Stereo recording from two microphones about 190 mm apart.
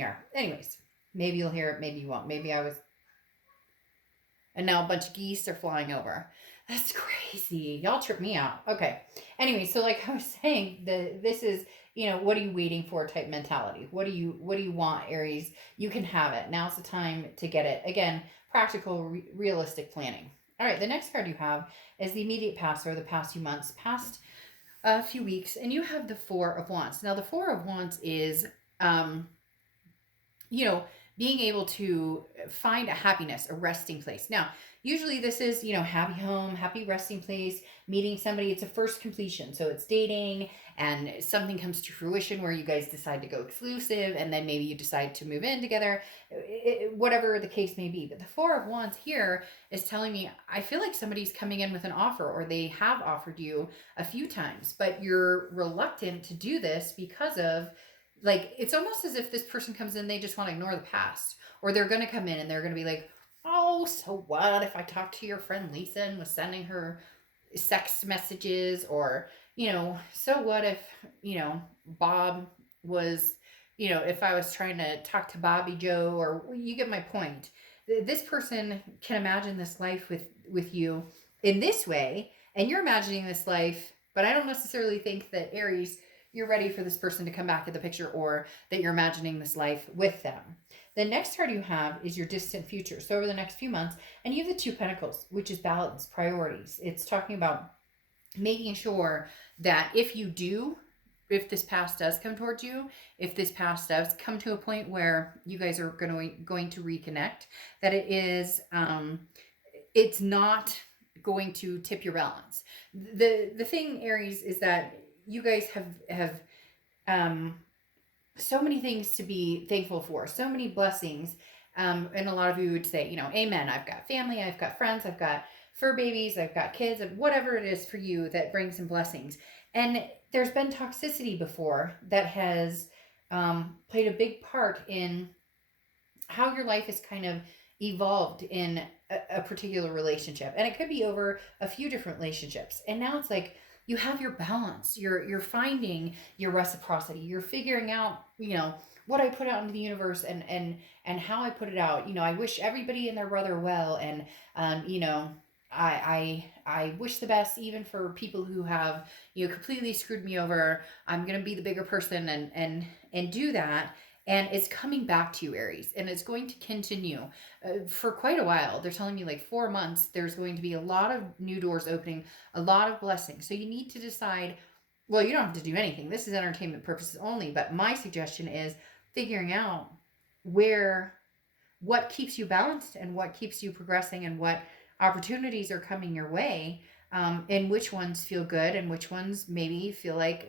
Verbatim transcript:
Here. Anyways, maybe you'll hear it, maybe you won't. Maybe I was... And now a bunch of geese are flying over. That's crazy. Y'all trip me out. Okay. Anyway, so like I was saying, the this is, you know, what are you waiting for type mentality? What do you what do you want, Aries? You can have it. Now's the time to get it. Again, practical, re- realistic planning. All right, the next card you have is the immediate past, or the past few months, past a uh, few weeks, and you have the Four of Wands. Now, the Four of Wands is, um, you know, being able to find a happiness, a resting place. Now, usually this is, you know, happy home, happy resting place, meeting somebody. It's a first completion. So it's dating and something comes to fruition where you guys decide to go exclusive, and then maybe you decide to move in together, it, whatever the case may be. But the Four of Wands here is telling me, I feel like somebody's coming in with an offer, or they have offered you a few times, but you're reluctant to do this because of, like, it's almost as if this person comes in, they just want to ignore the past, or they're going to come in and they're going to be like, oh, so what if I talked to your friend Lisa and was sending her sex messages, or, you know, so what if, you know, Bob was, you know, if I was trying to talk to Bobby Joe, or you get my point. This person can imagine this life with, with you in this way, and you're imagining this life, but I don't necessarily think that, Aries, you're ready for this person to come back in the picture, or that you're imagining this life with them. The next card you have is your distant future. So over the next few months, and you have the Two Pentacles, which is balance, priorities. It's talking about making sure that if you do, if this past does come towards you, if this past does come to a point where you guys are going to, going to reconnect, that it is, um, it's not going to tip your balance. The, the thing, Aries, is that you guys have, have, um, so many things to be thankful for, so many blessings. Um, and a lot of you would say, you know, amen. I've got family, I've got friends, I've got fur babies, I've got kids, whatever it is for you that brings some blessings. And there's been toxicity before that has, um, played a big part in how your life is kind of evolved in a, a particular relationship. And it could be over a few different relationships. And now it's like, you have your balance, you're, you're finding your reciprocity, you're figuring out, you know, what I put out into the universe, and, and, and how I put it out. You know, I wish everybody and their brother well. And, um, you know, I, I, I wish the best, even for people who have, you know, completely screwed me over. I'm going to be the bigger person and, and, and do that. And it's coming back to you, Aries, and it's going to continue uh, for quite a while. They're telling me like four months, there's going to be a lot of new doors opening, a lot of blessings. So you need to decide, well, you don't have to do anything. This is entertainment purposes only. But my suggestion is figuring out where, what keeps you balanced and what keeps you progressing, and what opportunities are coming your way, um, and which ones feel good and which ones maybe feel like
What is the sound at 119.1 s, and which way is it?
A woman's voice, 40° right (ahead or behind).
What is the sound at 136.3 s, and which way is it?
A woman's voice, 40° right (ahead or behind).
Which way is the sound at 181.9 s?
45° right (ahead or behind).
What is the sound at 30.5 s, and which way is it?
Speech, 50° right (ahead or behind).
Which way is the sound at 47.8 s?
40° right (ahead or behind).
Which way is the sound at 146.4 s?
35° right (ahead or behind).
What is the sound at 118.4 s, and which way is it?
Speech, 40° right (ahead or behind).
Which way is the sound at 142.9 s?
40° right (ahead or behind).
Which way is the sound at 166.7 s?
50° right (ahead or behind).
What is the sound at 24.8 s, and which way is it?
Speech, 50° right (ahead or behind).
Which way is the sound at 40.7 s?
50° right (ahead or behind).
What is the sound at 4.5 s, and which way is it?
A woman's voice, 50° right (ahead or behind).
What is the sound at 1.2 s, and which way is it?
A woman's voice, 40° right (ahead or behind).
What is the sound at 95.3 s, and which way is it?
Speech, 35° right (ahead or behind).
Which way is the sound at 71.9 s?
50° right (ahead or behind).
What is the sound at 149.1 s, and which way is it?
Speech, 40° right (ahead or behind).